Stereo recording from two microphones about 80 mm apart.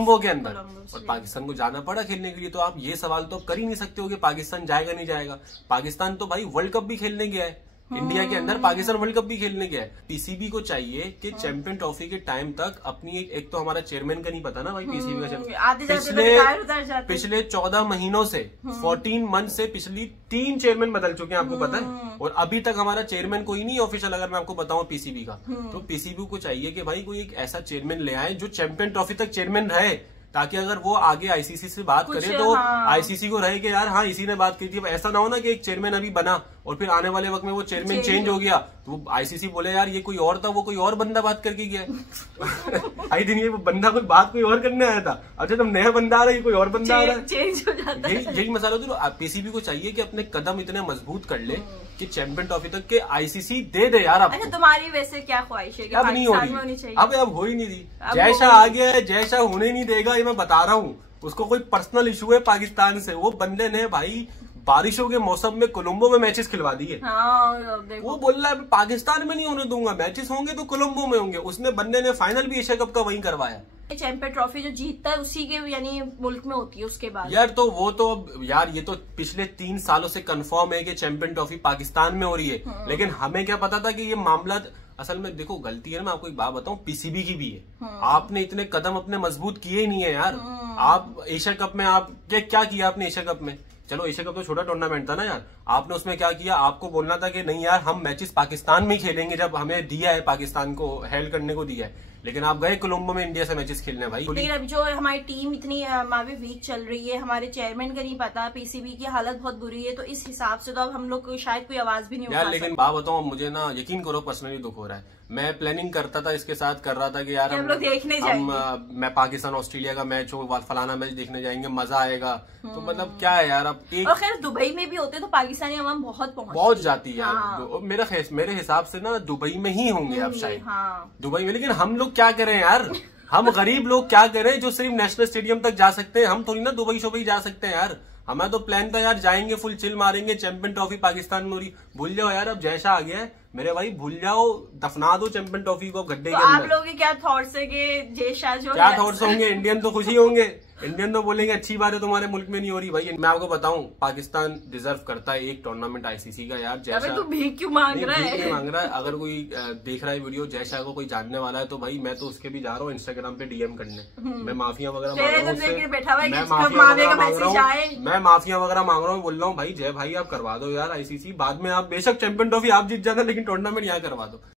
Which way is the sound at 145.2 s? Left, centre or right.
Left.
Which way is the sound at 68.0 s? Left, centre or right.
Left.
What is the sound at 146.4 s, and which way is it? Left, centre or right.
Speech, right.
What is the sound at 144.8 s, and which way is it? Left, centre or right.
Speech, left.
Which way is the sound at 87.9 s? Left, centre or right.
Left.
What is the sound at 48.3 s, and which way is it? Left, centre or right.
A man's voice, left.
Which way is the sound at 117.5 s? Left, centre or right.
Right.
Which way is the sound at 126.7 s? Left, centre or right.
Left.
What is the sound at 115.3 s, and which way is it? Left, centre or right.
Speech, left.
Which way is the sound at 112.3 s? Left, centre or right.
Left.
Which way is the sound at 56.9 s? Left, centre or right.
Left.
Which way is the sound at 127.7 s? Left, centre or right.
Left.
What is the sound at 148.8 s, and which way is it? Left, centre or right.
A man's voice, left.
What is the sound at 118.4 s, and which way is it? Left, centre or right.
Speech, left.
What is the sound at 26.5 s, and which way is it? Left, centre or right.
Speech, left.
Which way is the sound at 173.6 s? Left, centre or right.
Left.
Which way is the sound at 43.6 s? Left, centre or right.
Left.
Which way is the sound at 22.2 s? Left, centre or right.
Left.